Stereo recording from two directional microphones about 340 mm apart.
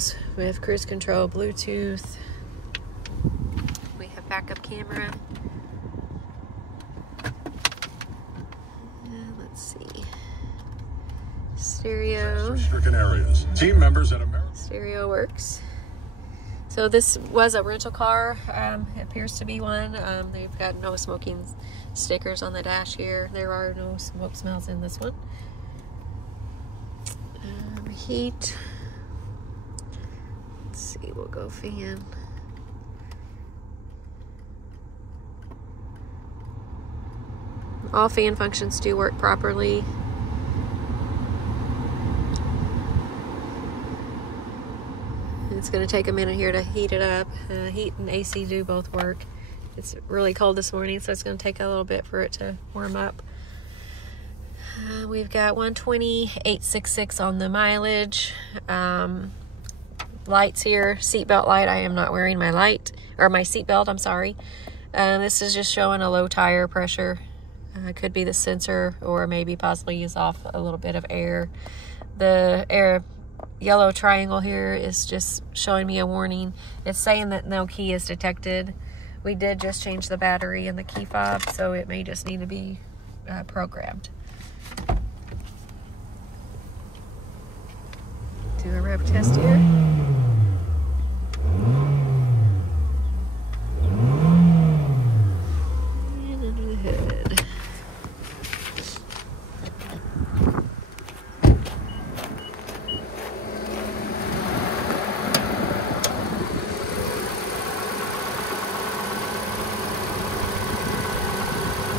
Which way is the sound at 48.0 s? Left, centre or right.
Right.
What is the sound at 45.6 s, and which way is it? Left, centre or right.
Speech, centre.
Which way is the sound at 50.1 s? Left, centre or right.
Right.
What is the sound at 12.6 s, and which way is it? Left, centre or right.
Speech, right.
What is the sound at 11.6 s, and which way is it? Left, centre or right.
Speech, centre.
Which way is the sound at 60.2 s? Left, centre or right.
Centre.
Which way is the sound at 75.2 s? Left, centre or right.
Right.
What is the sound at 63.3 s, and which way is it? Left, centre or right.
A woman's voice, right.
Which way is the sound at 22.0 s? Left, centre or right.
Centre.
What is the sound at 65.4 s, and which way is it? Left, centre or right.
Speech, centre.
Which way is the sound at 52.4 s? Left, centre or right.
Right.